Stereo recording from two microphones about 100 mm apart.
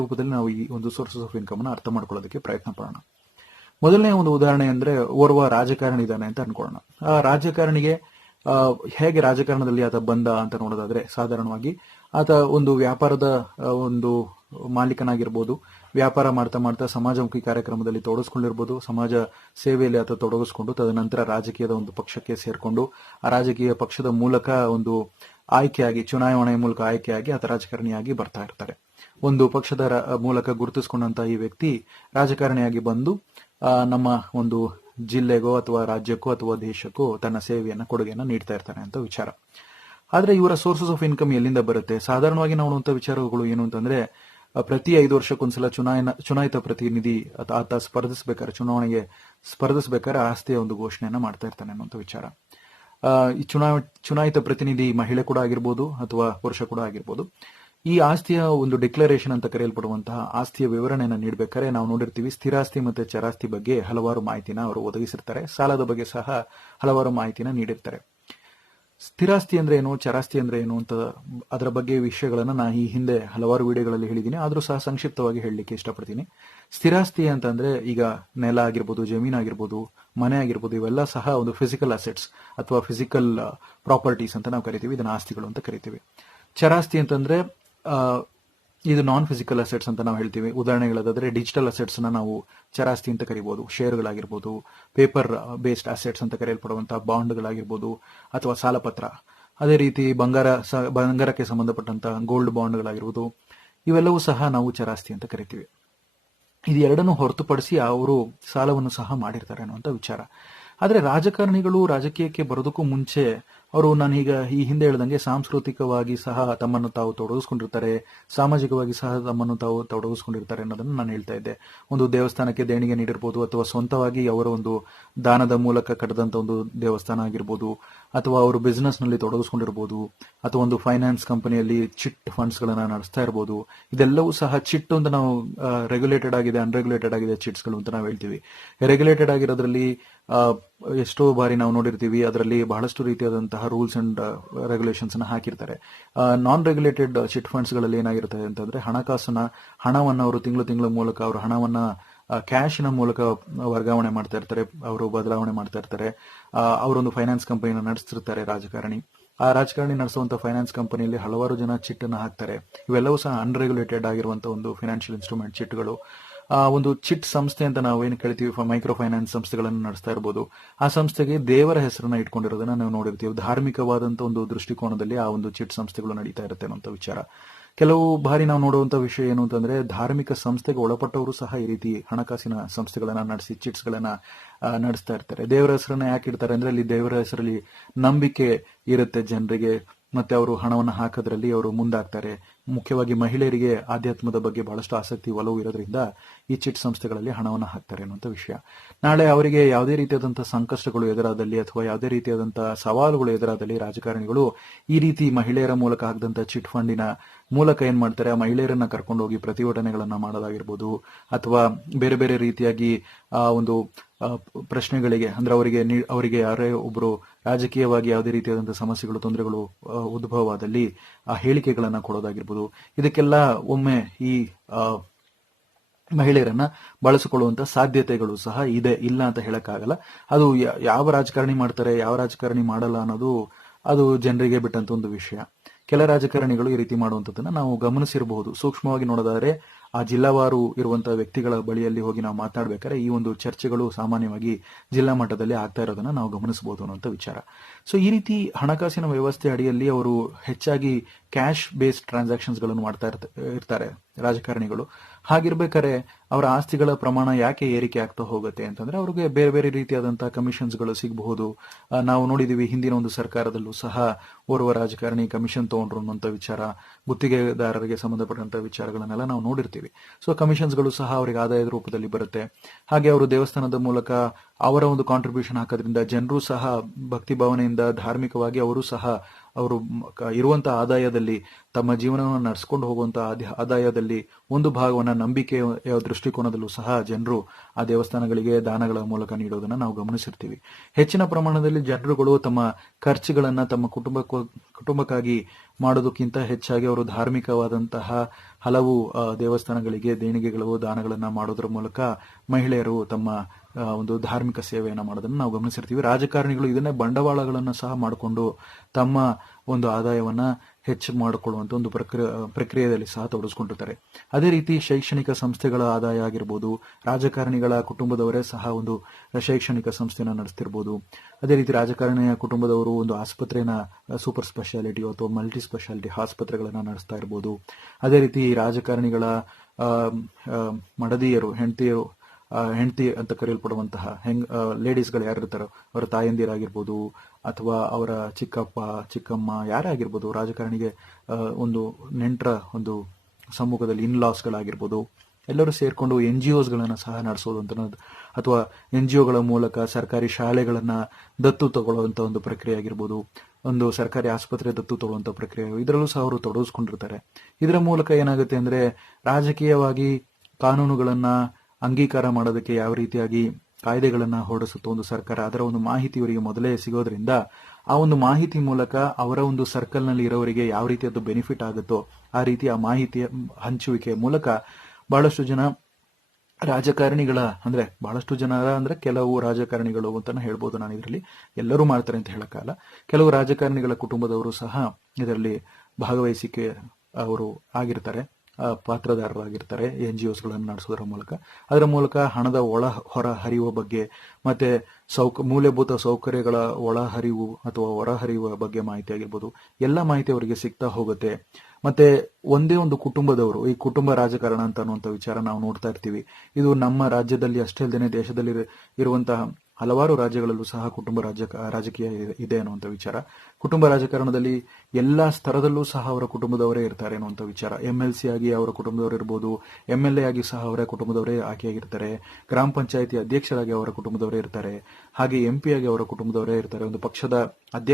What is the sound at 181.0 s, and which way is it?
Speech, 50° right (ahead or behind).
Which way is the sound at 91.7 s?
15° right (ahead or behind).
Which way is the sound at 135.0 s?
25° right (ahead or behind).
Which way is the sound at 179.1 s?
25° right (ahead or behind).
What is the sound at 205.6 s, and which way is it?
Speech, 5° right (ahead or behind).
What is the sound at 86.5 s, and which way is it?
Speech, centre (ahead or behind).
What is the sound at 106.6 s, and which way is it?
Speech, 15° right (ahead or behind).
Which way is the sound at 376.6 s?
20° right (ahead or behind).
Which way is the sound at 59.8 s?
5° right (ahead or behind).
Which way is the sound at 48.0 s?
20° right (ahead or behind).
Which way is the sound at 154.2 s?
15° right (ahead or behind).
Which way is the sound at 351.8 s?
Centre (ahead or behind).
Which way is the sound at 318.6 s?
40° right (ahead or behind).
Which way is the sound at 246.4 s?
20° right (ahead or behind).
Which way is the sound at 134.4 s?
15° right (ahead or behind).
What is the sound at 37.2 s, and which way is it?
Speech, 20° right (ahead or behind).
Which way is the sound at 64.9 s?
20° right (ahead or behind).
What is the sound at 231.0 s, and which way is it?
Speech, centre (ahead or behind).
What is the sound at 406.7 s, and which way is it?
Speech, 40° right (ahead or behind).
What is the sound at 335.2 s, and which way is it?
Speech, 35° right (ahead or behind).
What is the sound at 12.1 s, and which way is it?
Speech, 35° right (ahead or behind).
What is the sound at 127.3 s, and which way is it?
Speech, 25° right (ahead or behind).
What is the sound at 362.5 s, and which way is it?
Speech, 20° right (ahead or behind).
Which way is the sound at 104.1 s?
20° right (ahead or behind).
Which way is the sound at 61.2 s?
20° right (ahead or behind).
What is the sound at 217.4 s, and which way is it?
Speech, 15° right (ahead or behind).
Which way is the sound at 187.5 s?
30° right (ahead or behind).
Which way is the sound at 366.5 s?
20° right (ahead or behind).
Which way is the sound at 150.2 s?
5° right (ahead or behind).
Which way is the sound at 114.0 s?
20° right (ahead or behind).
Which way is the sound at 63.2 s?
5° right (ahead or behind).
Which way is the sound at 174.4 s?
25° right (ahead or behind).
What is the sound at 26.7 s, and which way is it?
Speech, 35° right (ahead or behind).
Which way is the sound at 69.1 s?
15° right (ahead or behind).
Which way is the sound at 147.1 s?
30° right (ahead or behind).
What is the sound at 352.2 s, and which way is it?
Speech, 25° right (ahead or behind).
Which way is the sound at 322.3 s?
40° right (ahead or behind).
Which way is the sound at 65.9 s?
10° right (ahead or behind).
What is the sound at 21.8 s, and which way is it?
A man's voice, 20° right (ahead or behind).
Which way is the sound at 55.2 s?
Centre (ahead or behind).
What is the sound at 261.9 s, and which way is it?
Speech, centre (ahead or behind).